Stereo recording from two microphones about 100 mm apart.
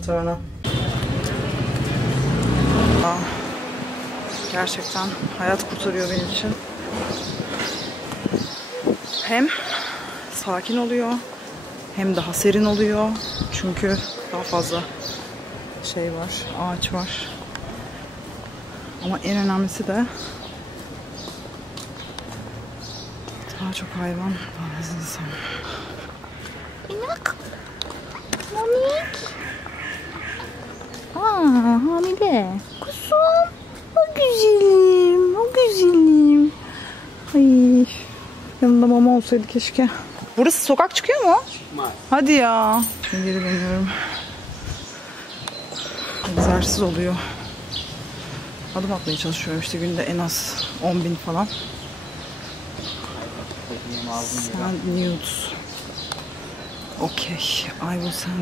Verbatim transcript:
Szóval gerçekten hayat kurtarıyor benim için. Hem sakin oluyor hem daha serin oluyor. Çünkü daha fazla şey var, ağaç var. Ama en önemlisi de daha çok hayvan, daha az insan. İnak. Monik. Aa, hamile. Kuzum. O güzelim. O güzelim. Ay. Yanında mama olsaydı keşke. Burası sokak çıkıyor mu? Maalesef. Hadi ya. Şimdi geri dönüyorum. Egzersiz oluyor. Adım atmaya çalışıyorum işte günde en az on bin falan. Send nudes. Okay, I will send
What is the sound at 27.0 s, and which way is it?
Speech, centre (ahead or behind).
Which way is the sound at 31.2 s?
20° left (ahead or behind).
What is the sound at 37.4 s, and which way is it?
Speech, 15° left (ahead or behind).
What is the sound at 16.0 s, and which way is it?
Speech, 40° left (ahead or behind).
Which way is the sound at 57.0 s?
5° right (ahead or behind).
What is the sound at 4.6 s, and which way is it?
Speech, 5° left (ahead or behind).